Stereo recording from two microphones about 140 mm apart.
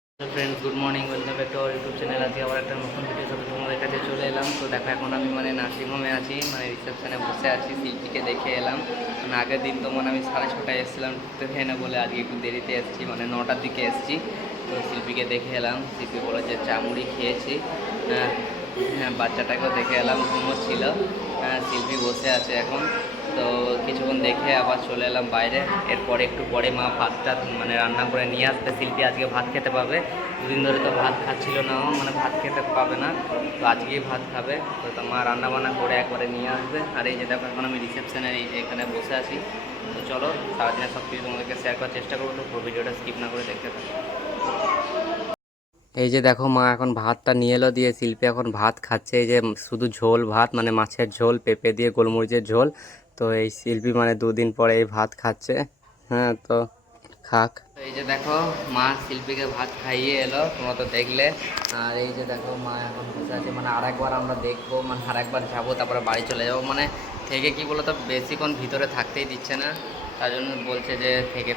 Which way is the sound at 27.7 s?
10° right (ahead or behind).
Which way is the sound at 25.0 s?
Centre (ahead or behind).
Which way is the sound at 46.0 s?
30° left (ahead or behind).